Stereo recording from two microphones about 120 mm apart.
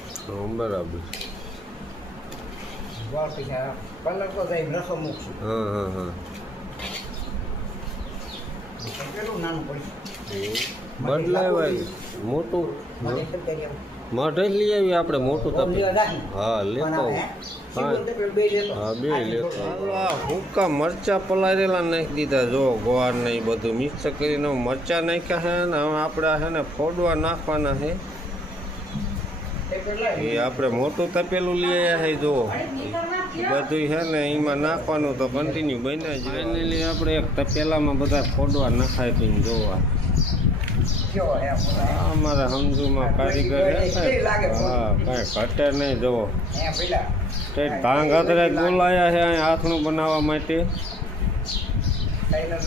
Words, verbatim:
બરાબર. કલર તો જાય રસો મૂકશું. હા હા હા કેટલું નાનું પડ્યું બદલાય મોટું મઢ લઈ આવી આપણે મોટું તમે. હા લેતો હા બે લેતો. ભૂકા મરચા પલાળેલા નાખી દીધા. જો ગોળ ને એ બધું મિક્સ કરીને મરચા નાખ્યા છે ને હવે આપણે છે ને ફોડવા નાખવાના છે. એ આપણે મોટું તપેલું લઈ આવ્યા છે. જો બધું છે ને એમાં નાખવાનું તો કન્ટિન્યુ બન્યા જ. ફાઇનલી આપણે એક તપેલામાં બધા ફોડવા નખાય પીને જોવા. અમારા સમજુમાં કારીગર હા કાંઈ ઘટે નહીં. જુઓ ધાંગ હાથરે બોલાયા છે અહીં આથણું બનાવવા માટે.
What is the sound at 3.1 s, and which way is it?
A man's voice, 30° left (ahead or behind).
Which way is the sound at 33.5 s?
10° right (ahead or behind).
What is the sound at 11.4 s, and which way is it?
A man's voice, 20° right (ahead or behind).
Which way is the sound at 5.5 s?
5° right (ahead or behind).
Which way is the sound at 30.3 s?
5° right (ahead or behind).